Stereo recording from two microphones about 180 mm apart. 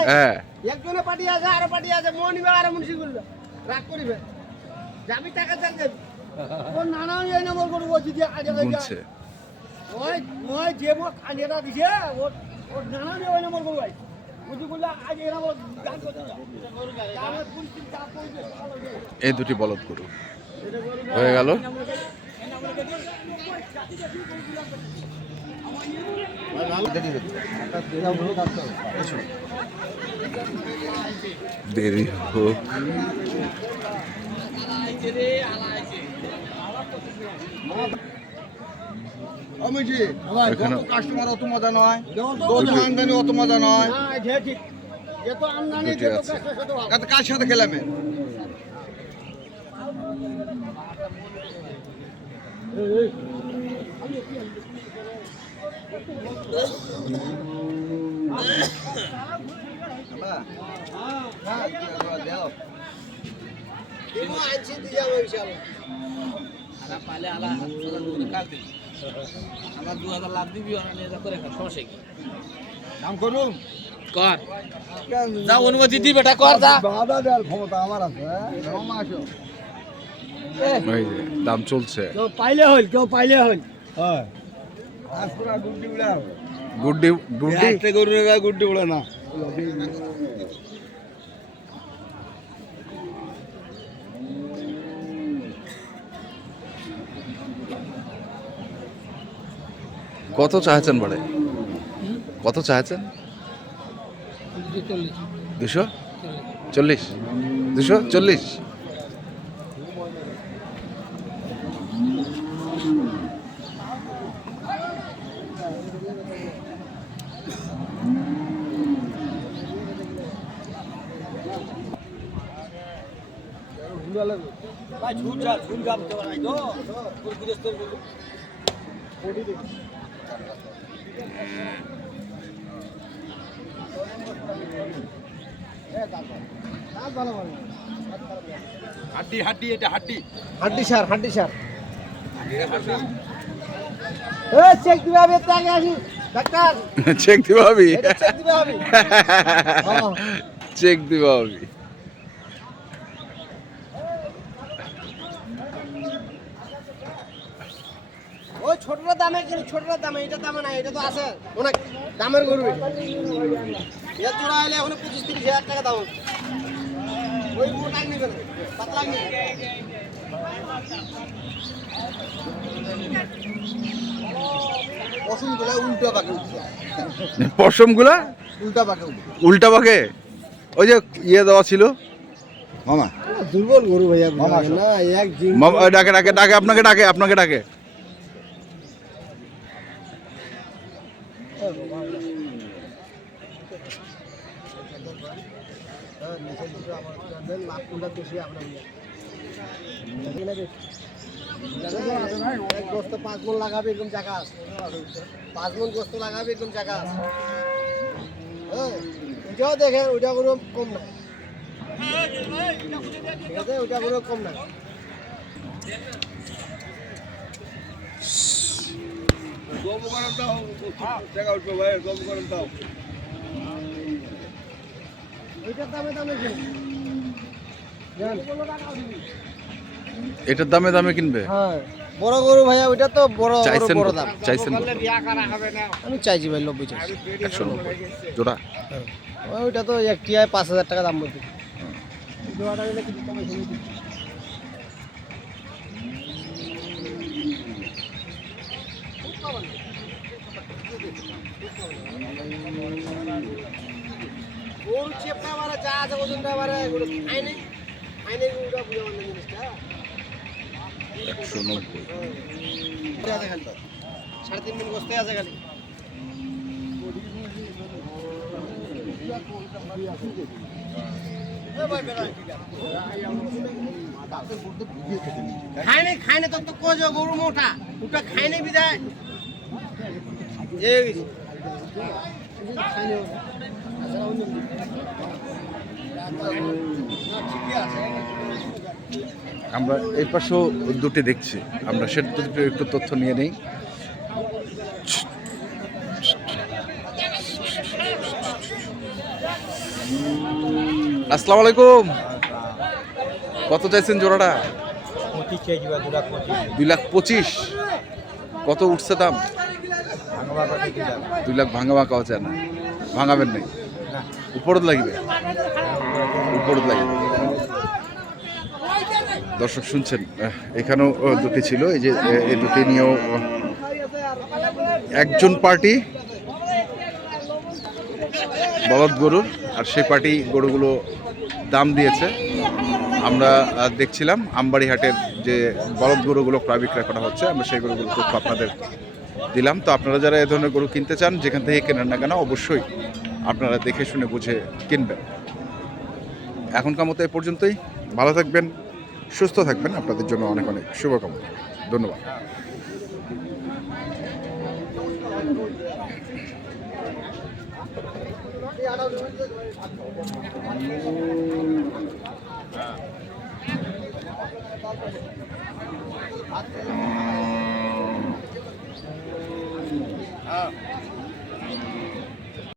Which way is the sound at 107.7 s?
Centre (ahead or behind).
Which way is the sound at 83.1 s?
60° right (ahead or behind).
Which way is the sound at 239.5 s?
Centre (ahead or behind).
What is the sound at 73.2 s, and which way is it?
A man's voice, 75° left (ahead or behind).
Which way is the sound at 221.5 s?
50° left (ahead or behind).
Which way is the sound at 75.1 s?
90° left.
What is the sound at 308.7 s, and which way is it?
A man's voice, centre (ahead or behind).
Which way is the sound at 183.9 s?
55° right (ahead or behind).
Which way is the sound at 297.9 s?
40° left (ahead or behind).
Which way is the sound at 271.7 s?
5° right (ahead or behind).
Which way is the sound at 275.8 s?
90° left.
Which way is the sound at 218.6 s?
15° left (ahead or behind).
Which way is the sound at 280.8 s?
35° left (ahead or behind).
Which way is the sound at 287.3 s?
35° left (ahead or behind).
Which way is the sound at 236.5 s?
Centre (ahead or behind).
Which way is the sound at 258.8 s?
85° left.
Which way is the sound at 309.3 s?
25° right (ahead or behind).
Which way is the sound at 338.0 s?
40° left (ahead or behind).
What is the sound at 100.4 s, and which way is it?
Speech, centre (ahead or behind).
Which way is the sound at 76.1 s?
30° left (ahead or behind).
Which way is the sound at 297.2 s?
60° left (ahead or behind).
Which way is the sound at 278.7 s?
90° left.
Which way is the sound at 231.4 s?
25° right (ahead or behind).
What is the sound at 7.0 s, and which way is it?
A man's voice, 15° left (ahead or behind).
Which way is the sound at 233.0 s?
10° right (ahead or behind).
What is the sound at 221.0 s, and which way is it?
Speech, 35° left (ahead or behind).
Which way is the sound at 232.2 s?
40° right (ahead or behind).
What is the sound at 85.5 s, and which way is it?
A man's voice, 70° left (ahead or behind).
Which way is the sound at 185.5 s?
Centre (ahead or behind).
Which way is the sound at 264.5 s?
55° left (ahead or behind).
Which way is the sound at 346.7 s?
5° left (ahead or behind).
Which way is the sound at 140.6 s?
15° left (ahead or behind).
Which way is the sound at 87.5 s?
60° left (ahead or behind).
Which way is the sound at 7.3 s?
5° right (ahead or behind).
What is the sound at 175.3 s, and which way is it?
A child's voice, 20° left (ahead or behind).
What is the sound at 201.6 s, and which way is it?
Speech, 45° left (ahead or behind).